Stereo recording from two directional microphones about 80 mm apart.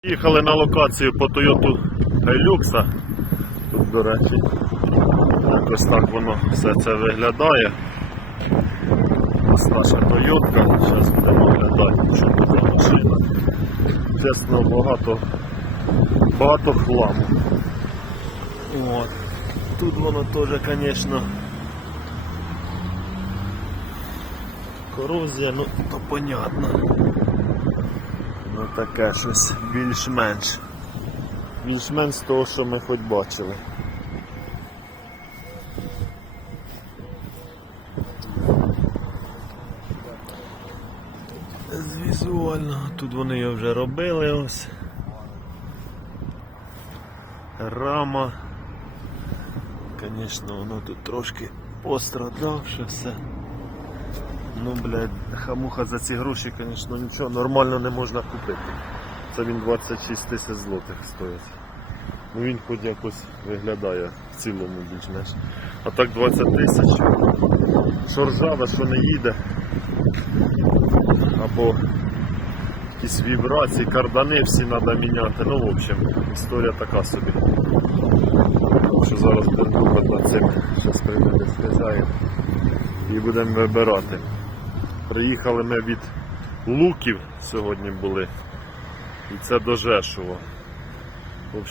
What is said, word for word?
Їхали на локацію по Toyota Hilux. Тут, до речі, якось так воно все це виглядає. Ось наша Toyota. Зараз будемо оглядати, що буде машина. Чесно, багато, багато хламу. От. Тут воно теж, звісно, корозія, ну то понятно. Ну таке щось більш-менш. Більш-менш з того, що ми хоч бачили. З візуального, тут вони його вже робили ось. Рама. Звісно, воно тут трошки пострадавше все. Ну, блядь, хамуха за ці гроші, звісно, нічого нормально не можна купити. Це він двадцять шість тисяч злотих стоїть. Ну він хоч якось виглядає в цілому більш-менш. А так двадцять тисяч. Що ржаве, що не їде. Або якісь вібрації, кардани всі треба міняти. Ну, в общем, історія така собі. Що зараз будемо думати над цим, що сприймемо з хазяїв і будемо вибирати. Приїхали ми від Луків, сьогодні були, і це до Жешова.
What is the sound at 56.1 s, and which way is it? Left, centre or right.
A man's voice, left.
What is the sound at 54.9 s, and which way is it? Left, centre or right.
Speech, centre.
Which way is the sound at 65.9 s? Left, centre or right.
Centre.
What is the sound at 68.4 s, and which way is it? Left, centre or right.
A man's voice, left.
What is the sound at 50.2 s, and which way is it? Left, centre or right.
Speech, left.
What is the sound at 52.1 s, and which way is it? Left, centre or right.
Speech, left.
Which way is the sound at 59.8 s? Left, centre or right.
Left.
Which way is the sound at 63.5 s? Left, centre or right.
Left.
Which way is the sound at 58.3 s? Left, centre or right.
Centre.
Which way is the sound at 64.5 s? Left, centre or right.
Left.